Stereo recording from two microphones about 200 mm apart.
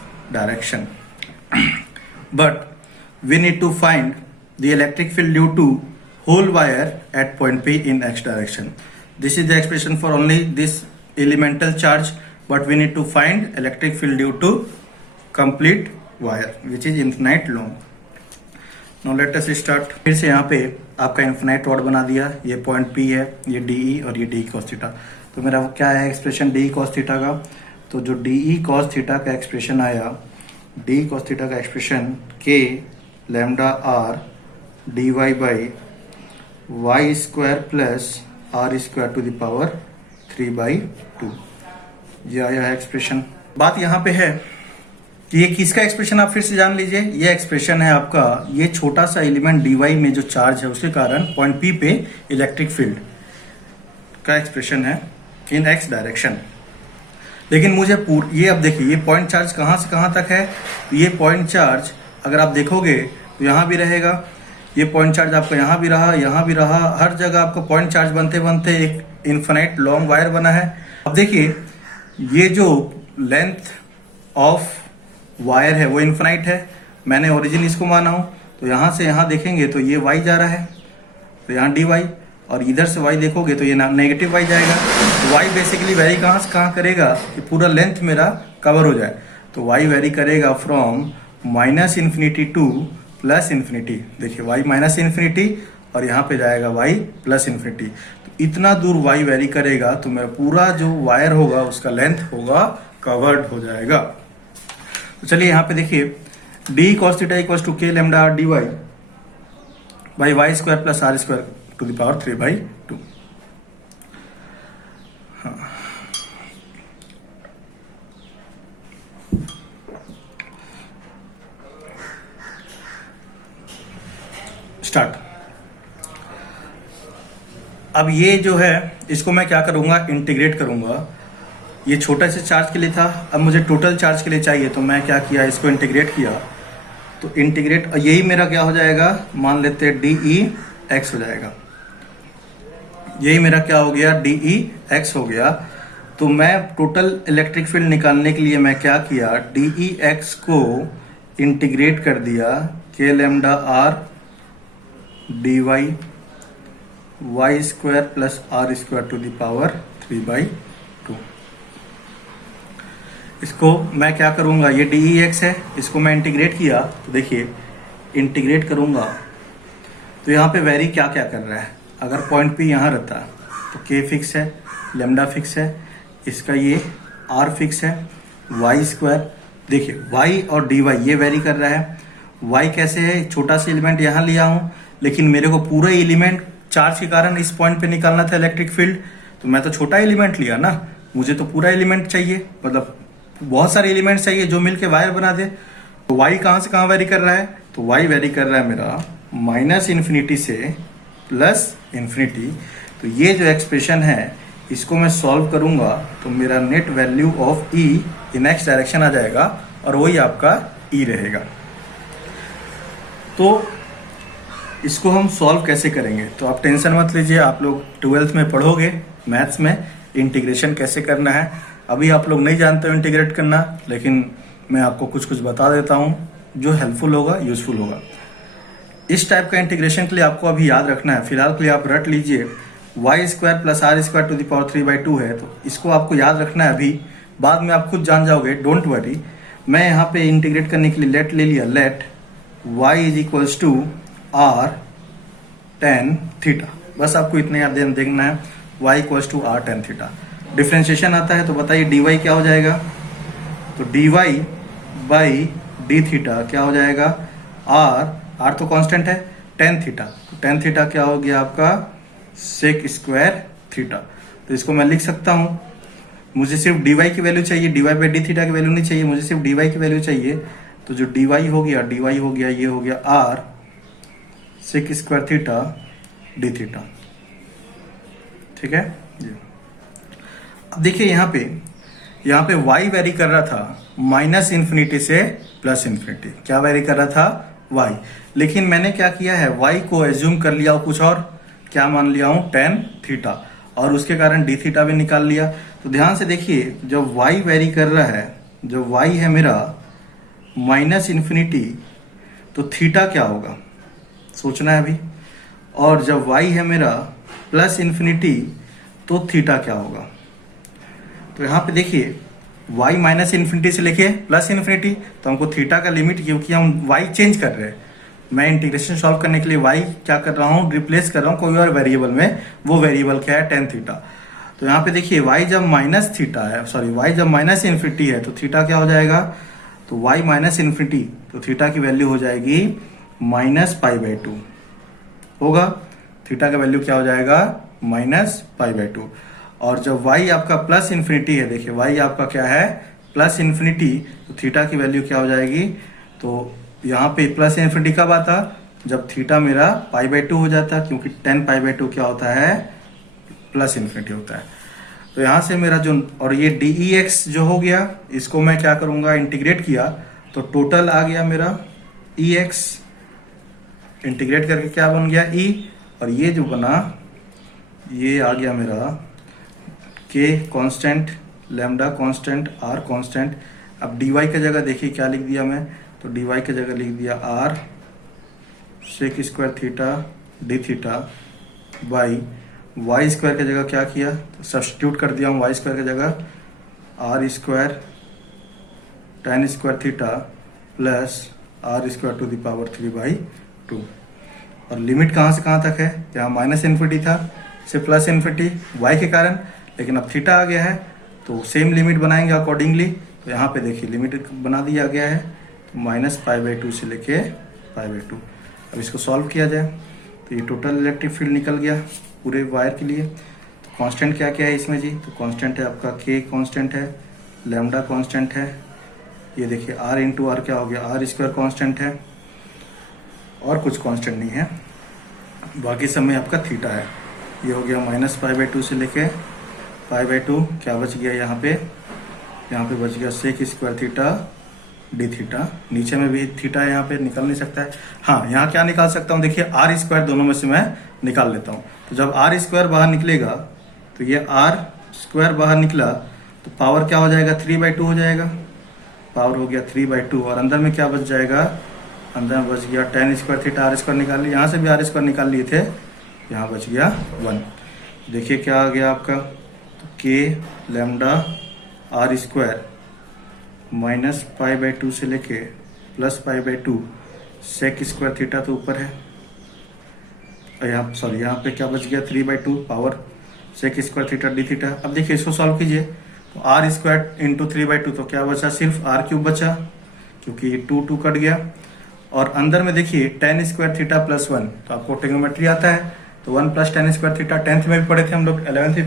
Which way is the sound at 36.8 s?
50° left (ahead or behind).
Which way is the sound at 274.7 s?
55° left (ahead or behind).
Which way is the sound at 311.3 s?
65° left (ahead or behind).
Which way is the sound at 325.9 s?
75° left (ahead or behind).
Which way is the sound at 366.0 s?
60° left (ahead or behind).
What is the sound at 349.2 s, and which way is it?
Speech, 60° left (ahead or behind).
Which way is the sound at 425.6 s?
60° left (ahead or behind).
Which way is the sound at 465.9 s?
60° left (ahead or behind).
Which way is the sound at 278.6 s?
60° left (ahead or behind).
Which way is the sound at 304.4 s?
55° left (ahead or behind).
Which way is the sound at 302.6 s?
60° left (ahead or behind).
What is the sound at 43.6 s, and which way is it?
Speech, 90° left.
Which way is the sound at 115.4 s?
75° left (ahead or behind).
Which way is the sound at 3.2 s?
65° left (ahead or behind).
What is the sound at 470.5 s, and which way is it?
Speech, 60° left (ahead or behind).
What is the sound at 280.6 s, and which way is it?
Speech, 65° left (ahead or behind).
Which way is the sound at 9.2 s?
70° left (ahead or behind).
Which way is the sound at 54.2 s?
70° left (ahead or behind).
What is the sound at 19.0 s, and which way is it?
Speech, 70° left (ahead or behind).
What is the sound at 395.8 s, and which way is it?
Speech, 55° left (ahead or behind).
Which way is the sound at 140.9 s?
50° left (ahead or behind).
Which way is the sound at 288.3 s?
65° left (ahead or behind).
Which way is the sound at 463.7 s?
60° left (ahead or behind).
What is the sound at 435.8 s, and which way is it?
A man's voice, 60° left (ahead or behind).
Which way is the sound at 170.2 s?
55° left (ahead or behind).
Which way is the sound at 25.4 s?
50° left (ahead or behind).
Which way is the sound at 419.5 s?
60° left (ahead or behind).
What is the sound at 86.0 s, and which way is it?
Speech, 55° left (ahead or behind).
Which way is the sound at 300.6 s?
55° left (ahead or behind).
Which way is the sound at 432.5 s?
55° left (ahead or behind).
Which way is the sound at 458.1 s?
60° left (ahead or behind).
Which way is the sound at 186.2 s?
70° left (ahead or behind).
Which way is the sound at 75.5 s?
60° left (ahead or behind).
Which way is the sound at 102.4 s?
90° left.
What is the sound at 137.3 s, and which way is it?
Speech, 55° left (ahead or behind).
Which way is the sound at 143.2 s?
60° left (ahead or behind).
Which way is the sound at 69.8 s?
60° left (ahead or behind).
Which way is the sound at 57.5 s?
55° left (ahead or behind).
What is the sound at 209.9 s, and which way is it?
Speech, 70° left (ahead or behind).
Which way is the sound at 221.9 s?
60° left (ahead or behind).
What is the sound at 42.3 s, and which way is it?
Speech, 50° left (ahead or behind).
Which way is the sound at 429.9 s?
60° left (ahead or behind).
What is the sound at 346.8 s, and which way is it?
Speech, 60° left (ahead or behind).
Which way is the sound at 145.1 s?
50° left (ahead or behind).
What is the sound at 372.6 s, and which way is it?
Speech, 55° left (ahead or behind).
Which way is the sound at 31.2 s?
45° left (ahead or behind).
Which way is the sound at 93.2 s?
60° left (ahead or behind).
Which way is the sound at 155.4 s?
50° left (ahead or behind).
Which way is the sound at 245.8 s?
50° left (ahead or behind).